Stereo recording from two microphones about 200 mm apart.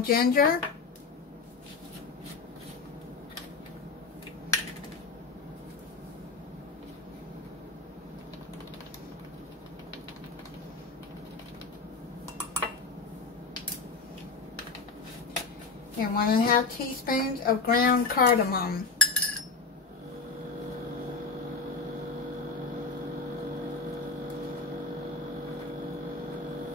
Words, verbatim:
ginger, and one and a half teaspoons of ground cardamom.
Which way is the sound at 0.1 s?
45° left (ahead or behind).